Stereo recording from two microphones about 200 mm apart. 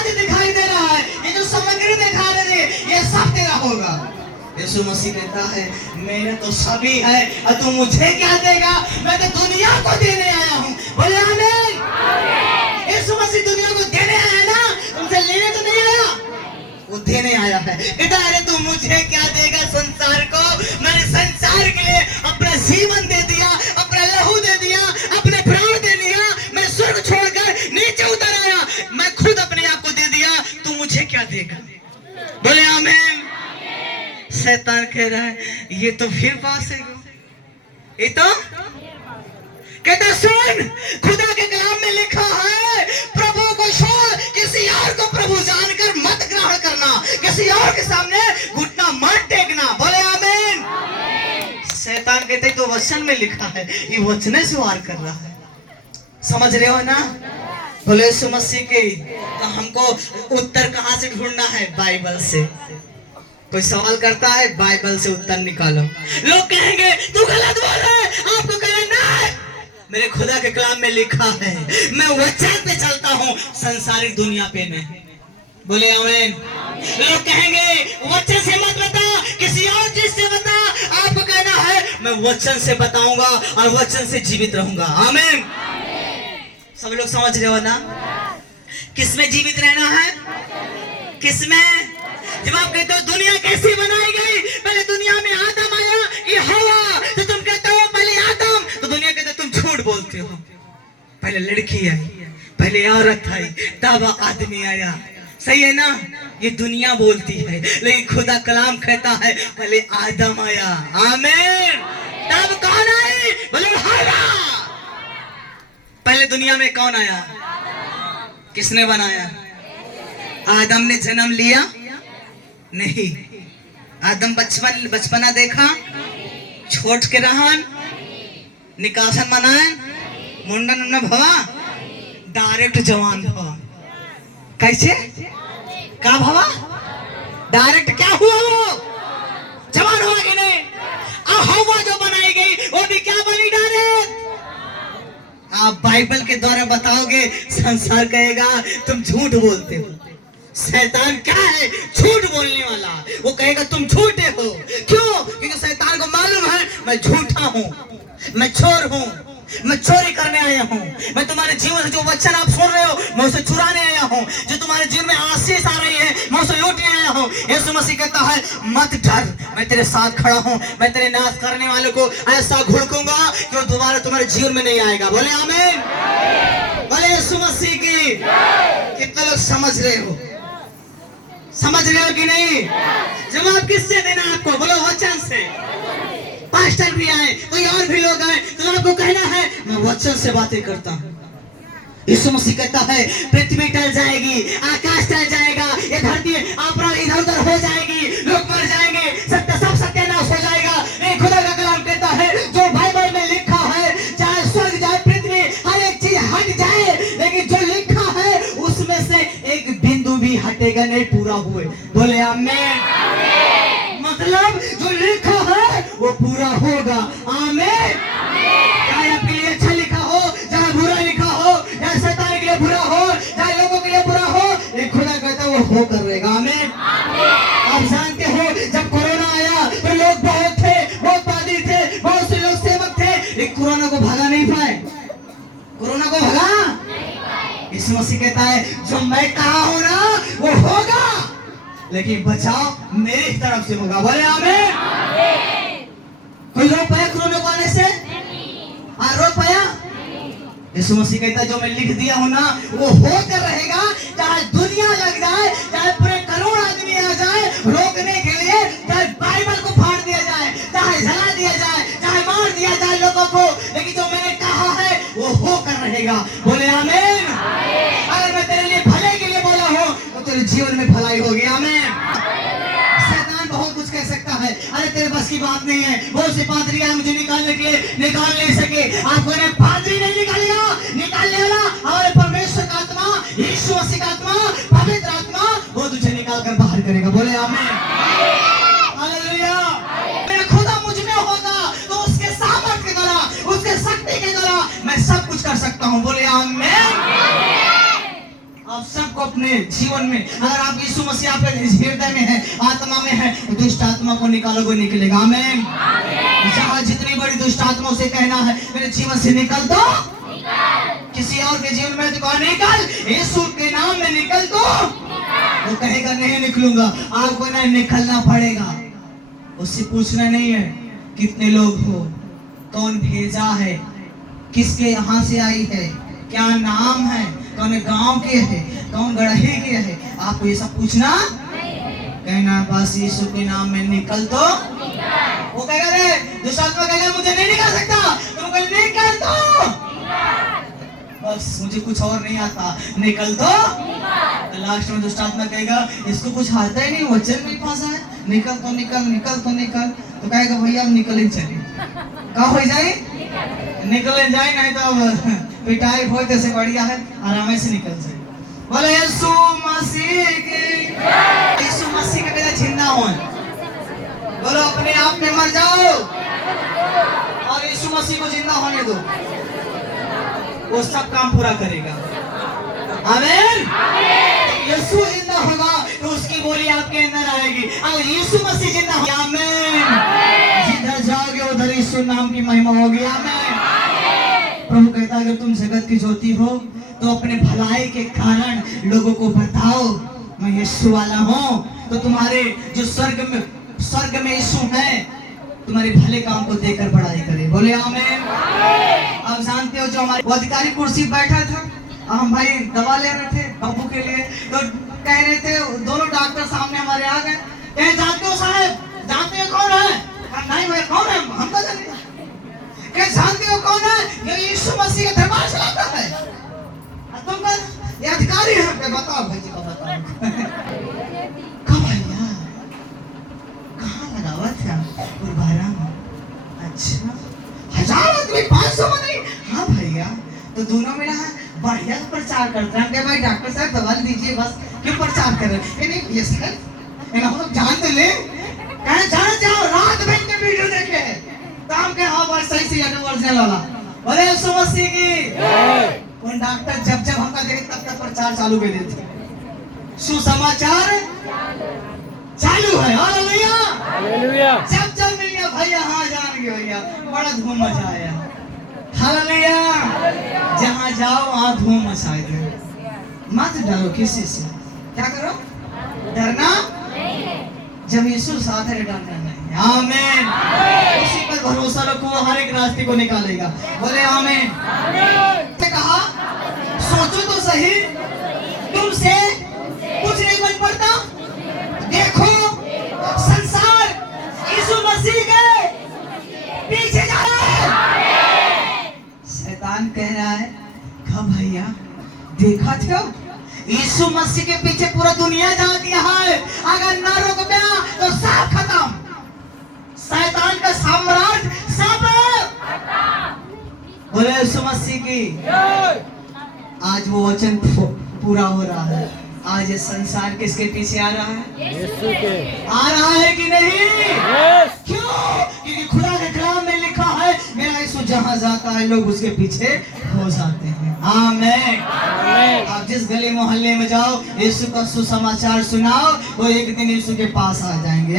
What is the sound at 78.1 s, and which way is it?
Music, 35° left (ahead or behind).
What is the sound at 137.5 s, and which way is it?
A man's voice, 25° left (ahead or behind).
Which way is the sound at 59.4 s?
50° left (ahead or behind).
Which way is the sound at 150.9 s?
35° left (ahead or behind).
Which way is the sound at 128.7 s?
45° left (ahead or behind).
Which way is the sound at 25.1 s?
60° left (ahead or behind).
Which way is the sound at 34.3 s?
65° left (ahead or behind).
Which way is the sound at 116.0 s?
60° left (ahead or behind).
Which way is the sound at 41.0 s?
50° left (ahead or behind).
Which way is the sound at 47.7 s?
40° left (ahead or behind).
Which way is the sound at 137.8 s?
25° left (ahead or behind).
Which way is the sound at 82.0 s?
65° left (ahead or behind).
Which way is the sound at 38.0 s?
60° left (ahead or behind).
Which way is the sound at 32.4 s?
65° left (ahead or behind).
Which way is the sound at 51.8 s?
35° left (ahead or behind).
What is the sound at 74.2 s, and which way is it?
A man's voice, 30° left (ahead or behind).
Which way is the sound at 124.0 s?
55° left (ahead or behind).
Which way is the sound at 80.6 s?
65° left (ahead or behind).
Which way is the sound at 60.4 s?
55° left (ahead or behind).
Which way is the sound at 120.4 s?
50° left (ahead or behind).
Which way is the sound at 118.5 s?
50° left (ahead or behind).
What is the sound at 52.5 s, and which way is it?
Speech, 40° left (ahead or behind).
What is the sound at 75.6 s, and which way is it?
A man's voice, 30° left (ahead or behind).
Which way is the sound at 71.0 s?
55° left (ahead or behind).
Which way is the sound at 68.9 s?
35° left (ahead or behind).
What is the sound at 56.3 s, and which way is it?
A man's voice, 45° left (ahead or behind).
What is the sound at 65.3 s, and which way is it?
Speech, 25° left (ahead or behind).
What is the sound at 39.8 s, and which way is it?
Speech, 55° left (ahead or behind).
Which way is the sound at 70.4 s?
35° left (ahead or behind).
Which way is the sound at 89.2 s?
40° left (ahead or behind).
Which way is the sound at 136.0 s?
30° left (ahead or behind).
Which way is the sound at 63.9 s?
20° left (ahead or behind).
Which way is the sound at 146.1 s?
50° left (ahead or behind).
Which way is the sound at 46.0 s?
45° left (ahead or behind).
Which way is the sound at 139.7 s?
25° left (ahead or behind).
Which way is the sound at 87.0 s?
35° left (ahead or behind).